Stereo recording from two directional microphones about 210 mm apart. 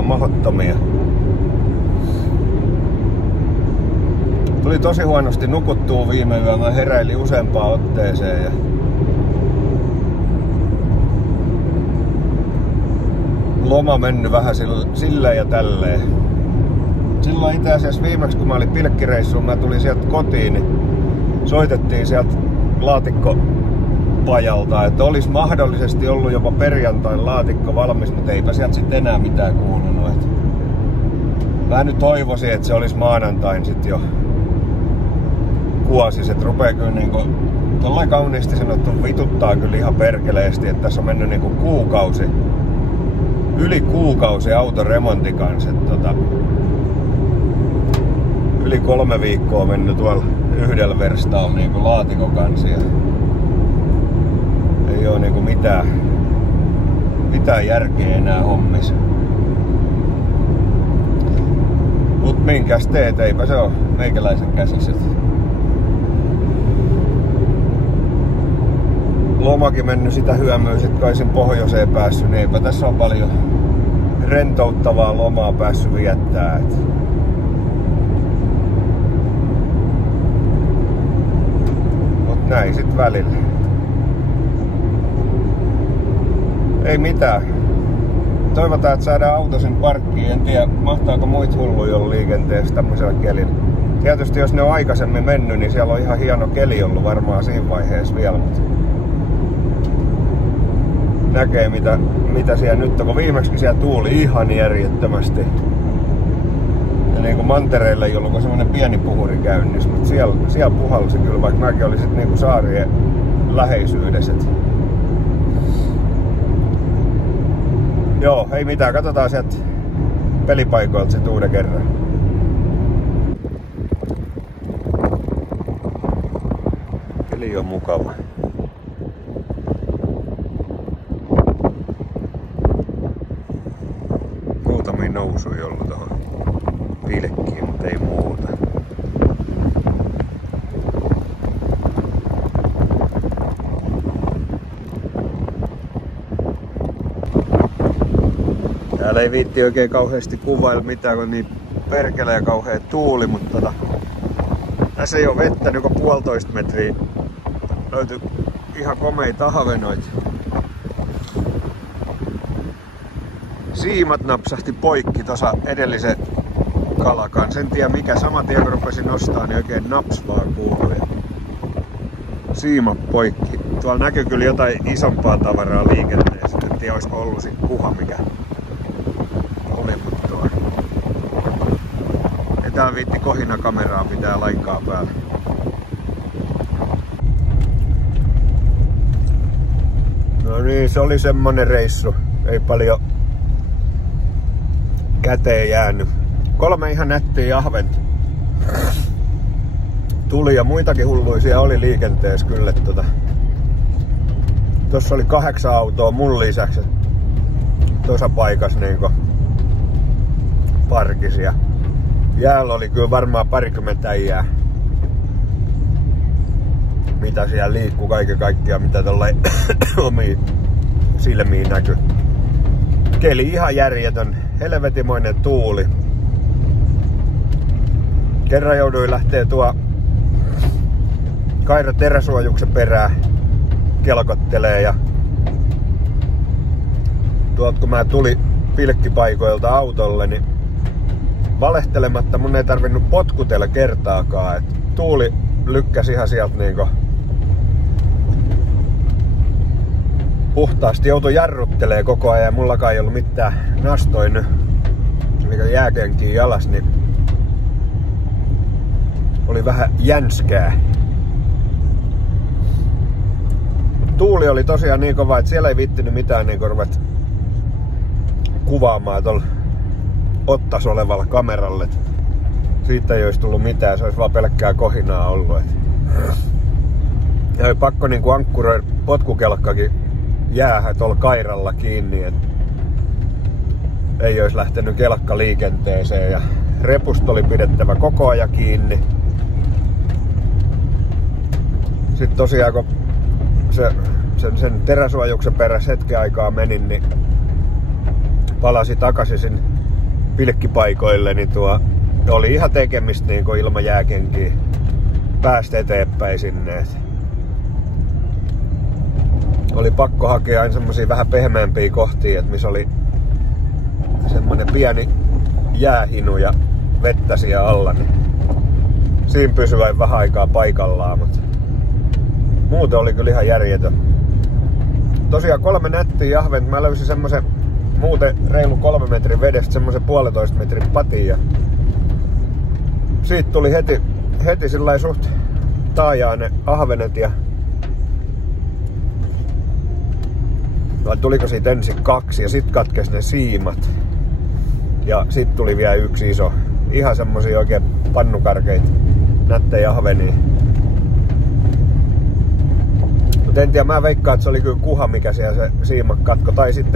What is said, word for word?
mahdottomia. Tuli tosi huonosti nukuttua viime yö, mä heräilin useampaan otteeseen. Ja loma mennyt vähän silleen ja tälleen. Silloin itse asiassa viimeksi kun mä olin pilkkireissuun, mä tulin sieltä kotiin, niin soitettiin sieltä laatikkopajalta, että olisi mahdollisesti ollut jopa perjantain laatikko valmis, mutta eipä sieltä sitten enää mitään kuulunut. Et mä nyt toivoisin, että se olisi maanantain sitten jo kuosis, että rupee kyllä niinku, tollain kauniisti sanottu, vituttaa kyllä ihan perkeleesti, että tässä on mennyt niinku kuukausi, yli kuukausi autoremontin kanssa, että tota, yli kolme viikkoa mennyt tuolla yhdellä verstaalla niinku laatikon kanssa ja ei oo niinku mitään, mitään järkeä enää hommissa. Mut minkäs teet, eipä se oo meikäläisen käsissä. Lomakin mennyt sitä hyömyä, sit kai sen pohjoiseen päässyt, niin eipä tässä on paljon rentouttavaa lomaa päässyt viettää. Et mut näin sit välillä. Ei mitään. Toivotaan, että saadaan auto sen parkkiin. En tiedä, mahtaako muita hulluja olla liikenteessä tämmöisellä kelillä. Tietysti jos ne on aikaisemmin mennyt, niin siellä on ihan hieno keli ollut varmaan siinä vaiheessa vielä. Mutta näkee mitä, mitä siellä nyt on, kun viimeksi siellä tuuli ihan järjettömästi. Ja niin kuin mantereilla ei ollut semmoinen pieni puhuri käynnissä, mutta siellä, siellä puhalsi kyllä, vaikka mäkin olin sit niin kuin saarien läheisyydessä. Joo, ei mitään, katsotaan sieltä pelipaikoilta sit uuden kerran. Peli on mukava. Muutamia nousuja ollut tohon pilkkiin, mutta ei muuta. Täällä ei viitti oikein kauheasti kuvailla mitään, kun niin perkele ja kauhea tuuli, mutta tota, tässä ei ole vettä niin kuin puolitoista metriä. Löytyy ihan komeita ahvenoita. Siimat napsahti poikki tuossa edellisen kalakan. Sen tiedä mikä, saman tien kun rupesin nostaa, niin oikein naps vaan kuului. Siimat poikki. Tuolla näkyy kyllä jotain isompaa tavaraa liikenteessä. En tiedä olisiko ollut sit kuha mikä oli, mutta tuo. Ei tää viitti kohinakameraa pitää laikkaa päällä. No niin, se oli semmonen reissu. Ei paljon käteen jäänyt. Kolme ihan nättiä ahventa tuli ja muitakin hulluisia oli liikenteessä kyllä. Tota. Tossa oli kahdeksan autoa mun lisäksi tuossa paikassa niinku parkisia. Jäällä oli kyllä varmaan parikymmentä äijää. Mitä siellä liikkuu kaiken kaikkiaan, mitä tollain omiin silmiin näkyy. Keli ihan järjetön, helvetimoinen tuuli. Kerran jouduin lähtee tuo Kaira teräsuojuksen perään kelkottelee ja tuolta kun mä tulin pilkkipaikoilta autolle, niin valehtelematta mun ei tarvinnut potkutella kertaakaan. Et tuuli lykkäsi ihan sieltä niinku puhtaasti, joutui jarruttelee koko ajan ja mullakaan ei ollut mitään nastoin mikä jääkenkiä jalas, niin oli vähän jänskää. Tuuli oli tosiaan niin kova, että siellä ei viittinyt mitään niin ruvet kuvaamaan tuolla ottas olevalla kameralle. Siitä ei olisi tullut mitään, se olisi vaan pelkkää kohinaa ollut. Ja oli pakko niin kuin ankkuroida potkukelkkakin jäähän tuolla Kairalla kiinni, että ei olisi lähtenyt kelkka liikenteeseen. Ja repusta oli pidettävä koko ajan kiinni. Sitten tosiaan kun se, sen, sen teräsuojuksen perässä hetken aikaa menin, niin palasi takaisin sinne pilkkipaikoille, niin tuo oli ihan tekemistä niin kuin ilman jääkenkiä päästä eteenpäin sinne. Oli pakko hakea aina semmosia vähän pehmeämpiä kohtia, että missä oli semmonen pieni jäähinu ja vettä siellä alla, niin siinä pysyi vain vähän aikaa paikallaan, mutta muuten oli kyllä ihan järjetön. Tosiaan kolme nättiä ahventa. Mä löysin semmosen muuten reilu kolme metrin vedestä semmosen puolitoista metrin patin ja siitä tuli heti, heti sillai suht taajaa ne ahvenet ja vai tuliko siitä ensin kaksi ja sit katkesi ne siimat ja sit tuli vielä yksi iso. Ihan semmosia oikein pannukarkeita nättejä ahvenia. Mut en tiedä, mä veikkaan, että se oli kyllä kuha mikä siellä se siimakatko tai sitten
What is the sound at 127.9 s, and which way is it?
Speech, 20° left (ahead or behind).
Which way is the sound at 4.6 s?
15° right (ahead or behind).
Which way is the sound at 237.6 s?
15° right (ahead or behind).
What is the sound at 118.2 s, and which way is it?
Speech, 15° right (ahead or behind).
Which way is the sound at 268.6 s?
15° right (ahead or behind).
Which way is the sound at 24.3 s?
15° right (ahead or behind).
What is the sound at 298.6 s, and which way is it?
Speech, 15° right (ahead or behind).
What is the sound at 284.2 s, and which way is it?
Speech, 15° right (ahead or behind).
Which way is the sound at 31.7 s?
15° right (ahead or behind).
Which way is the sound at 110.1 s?
10° right (ahead or behind).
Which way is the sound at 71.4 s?
15° right (ahead or behind).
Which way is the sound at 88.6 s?
15° right (ahead or behind).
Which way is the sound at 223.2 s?
10° right (ahead or behind).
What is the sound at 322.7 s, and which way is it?
Speech, 15° right (ahead or behind).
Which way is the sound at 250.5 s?
15° right (ahead or behind).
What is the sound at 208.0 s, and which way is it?
Speech, 15° right (ahead or behind).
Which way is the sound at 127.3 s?
10° left (ahead or behind).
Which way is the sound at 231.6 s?
15° right (ahead or behind).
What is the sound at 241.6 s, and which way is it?
Speech, 15° right (ahead or behind).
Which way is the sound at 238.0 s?
15° right (ahead or behind).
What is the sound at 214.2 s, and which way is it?
Vehicle, 15° right (ahead or behind).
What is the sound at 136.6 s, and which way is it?
Boat, 10° left (ahead or behind).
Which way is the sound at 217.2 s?
15° right (ahead or behind).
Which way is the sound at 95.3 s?
15° right (ahead or behind).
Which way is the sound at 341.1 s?
15° right (ahead or behind).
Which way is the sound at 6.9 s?
15° right (ahead or behind).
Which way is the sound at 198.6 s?
15° right (ahead or behind).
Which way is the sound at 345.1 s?
15° right (ahead or behind).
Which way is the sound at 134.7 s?
15° left (ahead or behind).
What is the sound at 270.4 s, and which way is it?
Speech, 15° right (ahead or behind).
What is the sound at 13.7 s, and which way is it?
Speech, 15° right (ahead or behind).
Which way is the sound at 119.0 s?
15° right (ahead or behind).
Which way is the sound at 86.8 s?
15° right (ahead or behind).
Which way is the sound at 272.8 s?
10° right (ahead or behind).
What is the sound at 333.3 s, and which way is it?
Speech, 15° right (ahead or behind).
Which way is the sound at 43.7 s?
15° right (ahead or behind).